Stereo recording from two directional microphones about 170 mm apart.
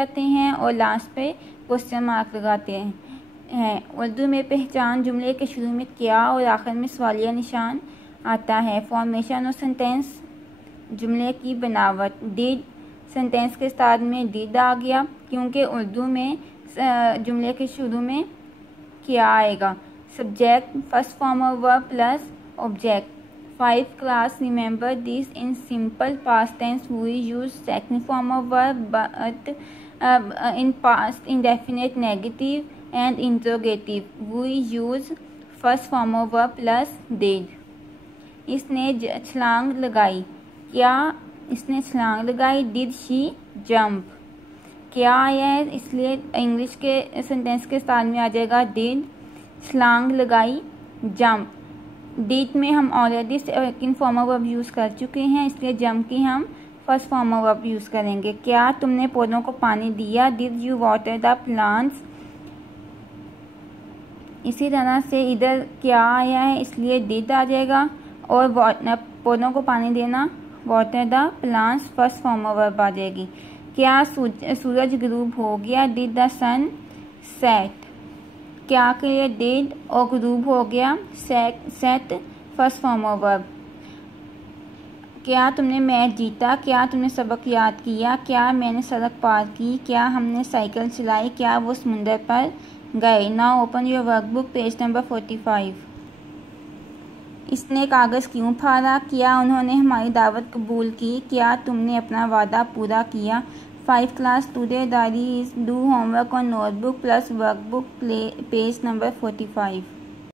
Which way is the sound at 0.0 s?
10° right (ahead or behind).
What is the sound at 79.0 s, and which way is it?
Speech, 30° left (ahead or behind).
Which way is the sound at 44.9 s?
10° right (ahead or behind).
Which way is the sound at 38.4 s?
10° right (ahead or behind).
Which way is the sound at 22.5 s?
10° right (ahead or behind).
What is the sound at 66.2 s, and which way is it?
Music, 15° right (ahead or behind).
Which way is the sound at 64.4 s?
15° right (ahead or behind).